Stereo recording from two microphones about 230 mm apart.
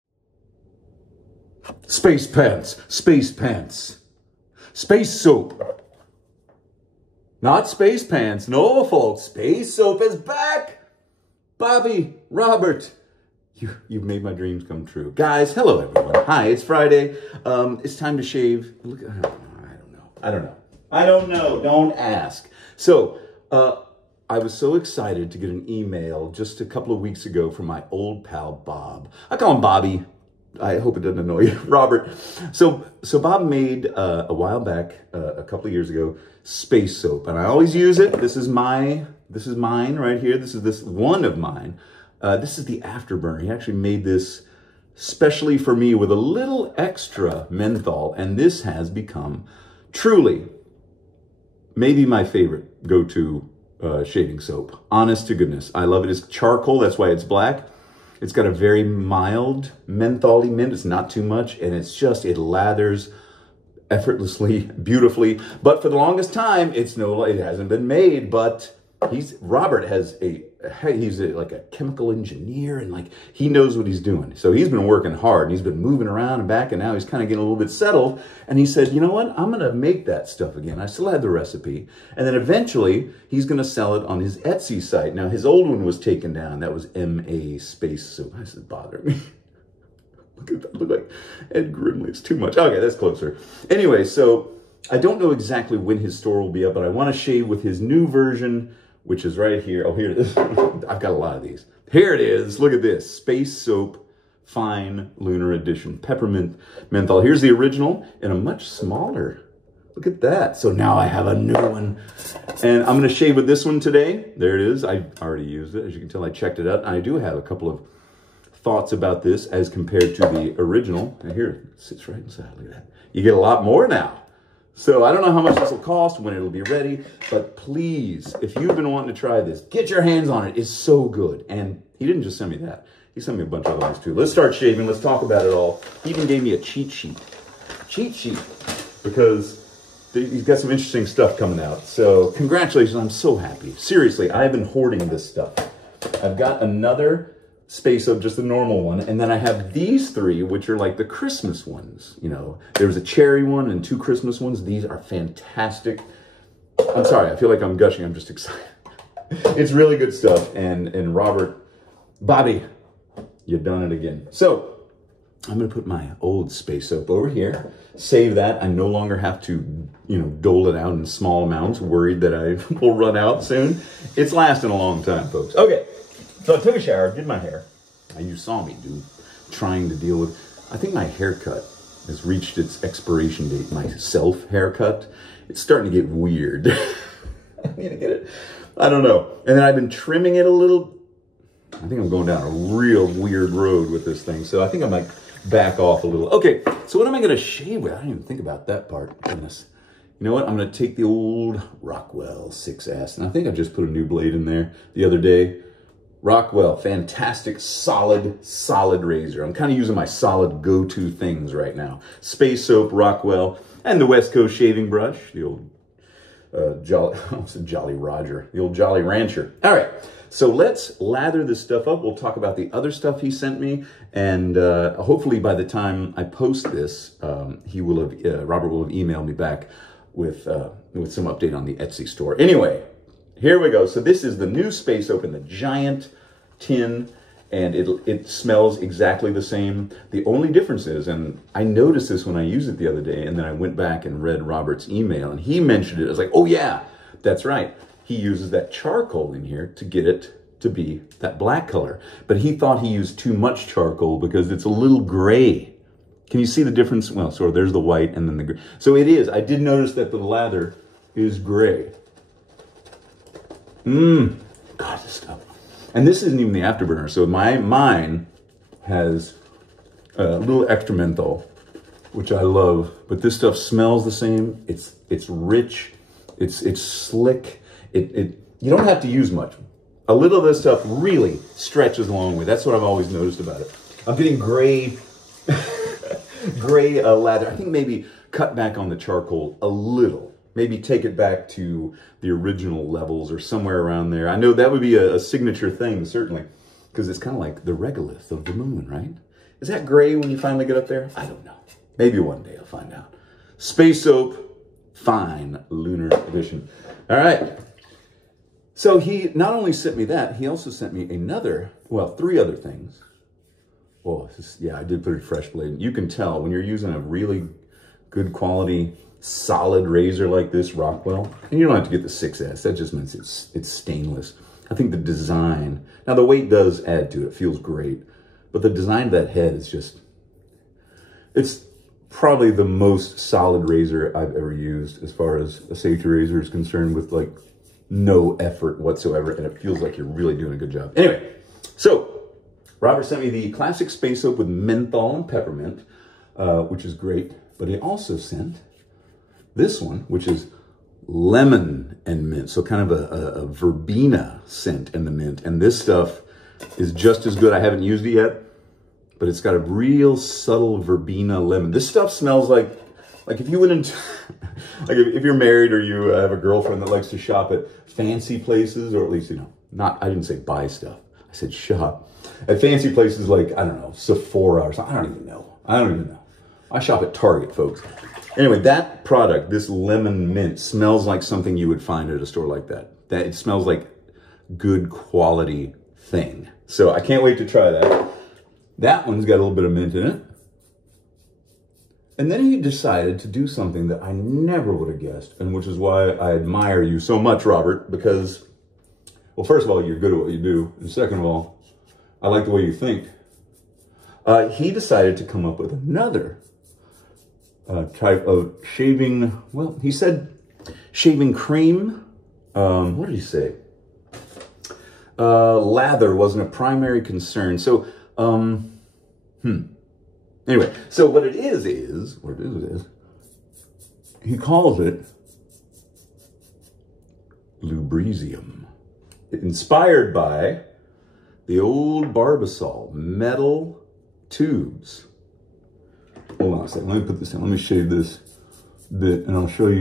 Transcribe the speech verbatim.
Space pants, space pants. Space soap. Not space pants, no folks. Space soap is back. Bobby, Robert, you, you've made my dreams come true. Guys, hello everyone. Hi, it's Friday. Um, it's time to shave. Look, I don't know. I don't know. I don't know. Don't ask. So, uh, I was so excited to get an email just a couple of weeks ago from my old pal, Bob. I call him Bobby. I hope it doesn't annoy you, Robert. So, so Bob made uh, a while back, uh, a couple of years ago, space soap, and I always use it. This is my, this is mine right here. This is this one of mine. Uh, this is the Afterburner. He actually made this specially for me with a little extra menthol, and this has become truly maybe my favorite go-to uh, shaving soap. Honest to goodness, I love it. It's charcoal. That's why it's black. It's got a very mild menthol-y mint. It's not too much, and it's just, it lathers effortlessly, beautifully. But for the longest time, it's no, it hasn't been made. But he's Robert has a he's a, like a chemical engineer, and like he knows what he's doing. So he's been working hard, and he's been moving around and back, and now he's kind of getting a little bit settled. And he said, you know what? I'm gonna make that stuff again. I still have the recipe, and then eventually he's gonna sell it on his Etsy site. Now his old one was taken down. That was M A Space Soap. This is bothering me. Look at that. Look like Ed Grimley. It's too much. Okay, that's closer. Anyway, so I don't know exactly when his store will be up, but I want to shave with his new version, which is right here. Oh, here it is. I've got a lot of these. Here it is. Look at this. Space Soap Fine Lunar Edition. Peppermint menthol. Here's the original in a much smaller. Look at that. So now I have a new one. And I'm going to shave with this one today. There it is. I already used it. As you can tell, I checked it out. I do have a couple of thoughts about this as compared to the original. And here, it sits right inside. Look at that. You get a lot more now. So I don't know how much this will cost, when it'll be ready, but please, if you've been wanting to try this, get your hands on it. It's so good. And he didn't just send me that. He sent me a bunch of other ones too. Let's start shaving. Let's talk about it all. He even gave me a cheat sheet. Cheat sheet. Because he's got some interesting stuff coming out. So congratulations. I'm so happy. Seriously, I've been hoarding this stuff. I've got another space soap, just the normal one, and then I have these three, which are like the Christmas ones. You know, there was a cherry one and two Christmas ones. These are fantastic. I'm sorry, I feel like I'm gushing. I'm just excited. It's really good stuff. And and Robert, Bobby, you've done it again. So I'm gonna put my old space soap over here. Save that. I no longer have to, you know, dole it out in small amounts, worried that I will run out soon. It's lasting a long time, folks. Okay. So I took a shower, did my hair, and you saw me, dude, trying to deal with, I think my haircut has reached its expiration date, my self haircut. It's starting to get weird. I need to get it, I don't know. And then I've been trimming it a little. I think I'm going down a real weird road with this thing, so I think I might back off a little. Okay, so what am I gonna shave with? I didn't even think about that part, goodness. You know what, I'm gonna take the old Rockwell six S, and I think I just put a new blade in there the other day. Rockwell, fantastic, solid, solid razor. I'm kind of using my solid go-to things right now. Space Soap, Rockwell, and the West Coast shaving brush, the old uh, Jolly, I almost said Jolly Roger, the old Jolly Rancher. All right, so let's lather this stuff up. We'll talk about the other stuff he sent me, and uh, hopefully by the time I post this, um, he will have, uh, Robert will have emailed me back with, uh, with some update on the Etsy store. Anyway, Here we go. So this is the new Space Open, the giant tin, and it, it smells exactly the same. The only difference is, and I noticed this when I used it the other day, and then I went back and read Robert's email, and he mentioned it. I was like, oh yeah, that's right. He uses that charcoal in here to get it to be that black color. But he thought he used too much charcoal because it's a little gray. Can you see the difference? Well, so there's the white and then the gray. So it is. I did notice that the lather is gray. Mmm. God, this stuff. And this isn't even the afterburner. So my mine has a little extra menthol, which I love. But this stuff smells the same. It's it's rich. It's it's slick. It it you don't have to use much. A little of this stuff really stretches a long way. That's what I've always noticed about it. I'm getting gray, gray uh, lather. I think maybe cut back on the charcoal a little. Maybe take it back to the original levels or somewhere around there. I know that would be a, a signature thing, certainly, because it's kind of like the regolith of the moon, right? Is that gray when you finally get up there? I don't know. Maybe one day I'll find out. Space Soap Fine Lunar Edition. All right. So he not only sent me that, he also sent me another, well, three other things. Oh, this is, yeah, I did put a fresh blade. You can tell when you're using a really good quality, solid razor like this, Rockwell, and you don't have to get the six S. That just means it's it's stainless. I think the design, now the weight does add to it. It feels great. But the design of that head is just, it's probably the most solid razor I've ever used as far as a safety razor is concerned, with like no effort whatsoever, and it feels like you're really doing a good job. Anyway, so Robert sent me the classic Space Soap with menthol and peppermint, uh, which is great. But he also sent this one, which is lemon and mint. So kind of a, a, a verbena scent in the mint. And this stuff is just as good. I haven't used it yet, but it's got a real subtle verbena lemon. This stuff smells like, like if you went into, like if, if you're married or you have a girlfriend that likes to shop at fancy places, or at least, you know, not, I didn't say buy stuff. I said shop. At fancy places like, I don't know, Sephora or something. I don't even know. I don't even know. I shop at Target, folks. Anyway, that product, this lemon mint, smells like something you would find at a store like that. That it smells like good quality thing. So I can't wait to try that. That one's got a little bit of mint in it. And then he decided to do something that I never would have guessed, and which is why I admire you so much, Robert, because, well, first of all, you're good at what you do. And second of all, I like the way you think. Uh, he decided to come up with another uh, type of shaving, well, he said shaving cream. Um, what did he say? Uh, lather wasn't a primary concern. So, um, hmm. Anyway, so what it is, is, what it is, is, he calls it Lubrizium. Inspired by the old Barbasol metal tubes. Hold on a second, let me put this in. Let me shave this bit and I'll show you.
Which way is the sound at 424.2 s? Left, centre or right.
Centre.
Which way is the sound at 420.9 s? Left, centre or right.
Centre.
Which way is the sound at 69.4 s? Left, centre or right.
Centre.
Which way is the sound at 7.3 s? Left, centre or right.
Centre.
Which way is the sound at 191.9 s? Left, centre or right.
Centre.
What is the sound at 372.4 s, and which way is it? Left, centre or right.
Speech, centre.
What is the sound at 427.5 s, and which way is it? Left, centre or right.
Speech, centre.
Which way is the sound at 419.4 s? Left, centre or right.
Centre.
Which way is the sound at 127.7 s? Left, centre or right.
Centre.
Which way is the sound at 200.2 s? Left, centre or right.
Centre.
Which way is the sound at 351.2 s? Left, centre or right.
Centre.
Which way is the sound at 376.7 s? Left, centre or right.
Centre.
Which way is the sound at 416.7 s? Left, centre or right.
Centre.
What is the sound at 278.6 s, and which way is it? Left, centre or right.
A man's voice, centre.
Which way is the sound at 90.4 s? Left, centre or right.
Centre.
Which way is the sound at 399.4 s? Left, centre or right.
Centre.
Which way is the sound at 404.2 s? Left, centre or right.
Centre.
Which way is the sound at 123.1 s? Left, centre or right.
Centre.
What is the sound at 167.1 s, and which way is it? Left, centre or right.
Speech, centre.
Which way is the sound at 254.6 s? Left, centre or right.
Centre.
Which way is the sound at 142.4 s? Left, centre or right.
Centre.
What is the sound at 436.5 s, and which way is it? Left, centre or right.
Speech, centre.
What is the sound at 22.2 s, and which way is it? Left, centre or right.
Speech, centre.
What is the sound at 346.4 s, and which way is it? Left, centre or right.
Speech, centre.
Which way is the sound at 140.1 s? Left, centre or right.
Centre.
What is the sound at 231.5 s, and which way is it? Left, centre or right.
Speech, centre.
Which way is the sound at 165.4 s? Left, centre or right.
Centre.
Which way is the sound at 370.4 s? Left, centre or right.
Centre.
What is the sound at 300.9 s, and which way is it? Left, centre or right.
Speech, centre.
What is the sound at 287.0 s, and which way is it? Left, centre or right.
A man's voice, centre.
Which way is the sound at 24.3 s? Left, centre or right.
Centre.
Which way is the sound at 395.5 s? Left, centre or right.
Right.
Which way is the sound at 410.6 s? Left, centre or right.
Centre.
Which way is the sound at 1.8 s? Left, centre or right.
Centre.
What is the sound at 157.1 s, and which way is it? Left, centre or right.
Speech, centre.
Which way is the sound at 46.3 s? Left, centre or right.
Centre.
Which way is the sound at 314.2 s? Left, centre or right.
Centre.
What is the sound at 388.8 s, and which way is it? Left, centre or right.
Speech, centre.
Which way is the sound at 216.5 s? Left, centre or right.
Centre.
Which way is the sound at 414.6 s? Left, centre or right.
Centre.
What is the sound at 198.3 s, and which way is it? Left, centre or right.
Speech, centre.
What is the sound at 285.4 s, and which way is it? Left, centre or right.
Cough, centre.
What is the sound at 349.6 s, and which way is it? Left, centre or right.
Speech, centre.